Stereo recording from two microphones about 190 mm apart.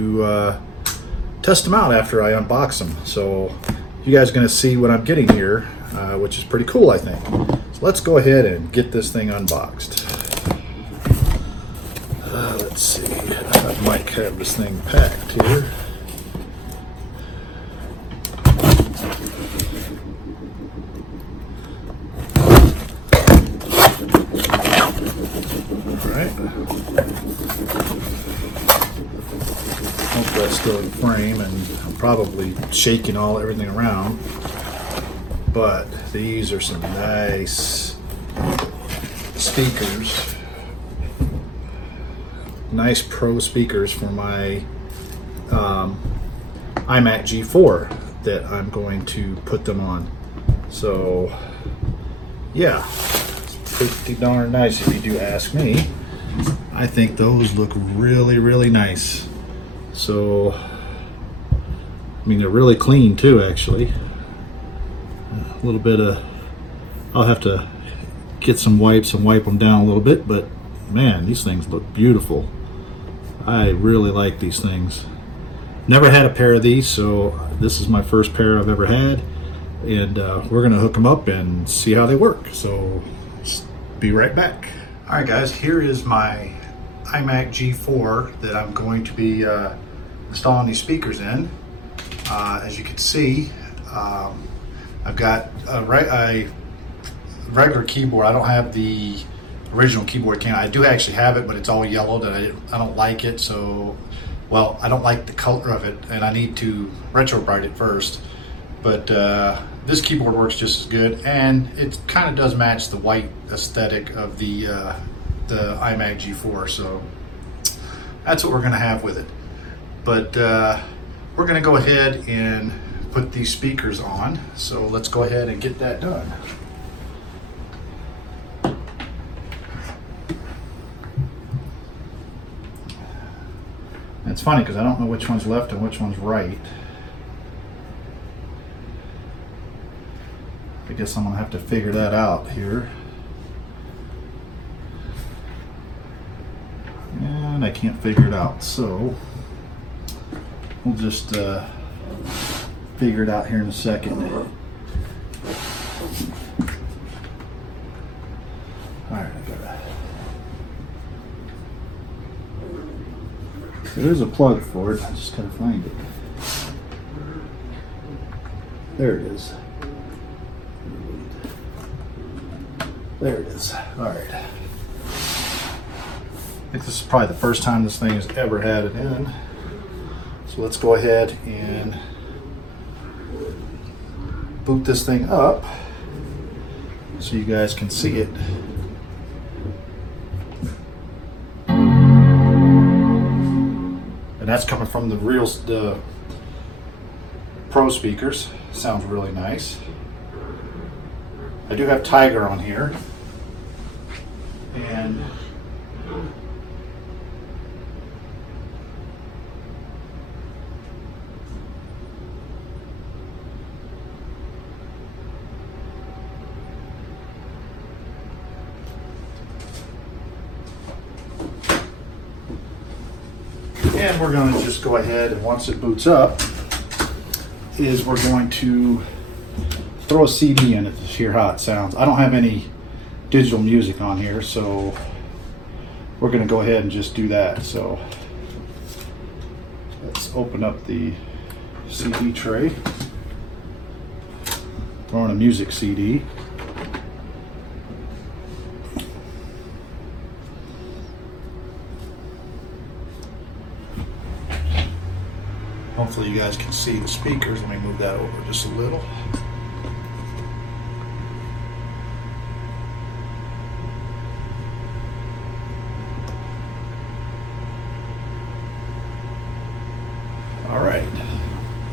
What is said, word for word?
to uh, test them out after I unbox them. So you guys are going to see what I'm getting here, uh, which is pretty cool, I think. So let's go ahead and get this thing unboxed. Uh, let's see, I might have this thing packed here. Alright. Hope that's still in frame, and I'm probably shaking all everything around. But these are some nice speakers. Nice pro speakers for my um, iMac G four that I'm going to put them on. So yeah, it's pretty darn nice if you do ask me. I think those look really, really nice. So, I mean, they're really clean too, actually. A little bit of, I'll have to get some wipes and wipe them down a little bit, but man, these things look beautiful. I really like these things. Never had a pair of these, so this is my first pair I've ever had, and uh, we're gonna hook them up and see how they work. So be right back. All right guys, here is my iMac G four that I'm going to be uh, installing these speakers in. Uh, as you can see, um, I've got a, re a regular keyboard. I don't have the original keyboard can. I do actually have it, but it's all yellowed and I, didn't, I don't like it. So, well, I don't like the color of it, and I need to retrobrite it first. But uh, this keyboard works just as good, and it kind of does match the white aesthetic of the uh, the iMac G four. So that's what we're going to have with it. But uh, we're going to go ahead and put these speakers on. So let's go ahead and get that done. It's funny because I don't know which one's left and which one's right. I guess I'm gonna have to figure that out here. And I can't figure it out, so we'll just uh, figure it out here in a second. Alright, I got it. There's a plug for it, I just gotta find it. There it is. There it is. Alright. I think this is probably the first time this thing has ever had it in. So let's go ahead and boot this thing up so you guys can see it. And that's coming from the real the Pro speakers. Sounds really nice. I do have Tiger on here, and and we're going to just go ahead, and once it boots up, is we're going to throw a C D in it to hear how it sounds. I don't have any digital music on here, so we're going to go ahead and just do that. So let's open up the C D tray. Throwing a music C D. Hopefully you guys can see the speakers. Let me move that over just a little. All right.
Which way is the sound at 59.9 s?
25° left (ahead or behind).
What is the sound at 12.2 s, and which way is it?
Speech, 25° left (ahead or behind).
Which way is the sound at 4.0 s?
20° left (ahead or behind).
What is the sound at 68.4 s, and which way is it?
Speech, 30° left (ahead or behind).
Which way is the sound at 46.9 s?
20° left (ahead or behind).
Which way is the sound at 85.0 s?
15° right (ahead or behind).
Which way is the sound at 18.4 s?
Centre (ahead or behind).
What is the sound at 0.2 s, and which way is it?
Speech, 20° left (ahead or behind).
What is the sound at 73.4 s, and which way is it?
Speech, 30° left (ahead or behind).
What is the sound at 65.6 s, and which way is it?
Speech, 30° left (ahead or behind).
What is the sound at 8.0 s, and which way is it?
Speech, 25° left (ahead or behind).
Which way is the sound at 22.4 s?
Centre (ahead or behind).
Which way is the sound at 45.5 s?
20° left (ahead or behind).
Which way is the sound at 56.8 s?
40° left (ahead or behind).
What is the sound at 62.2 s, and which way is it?
Speech, 30° left (ahead or behind).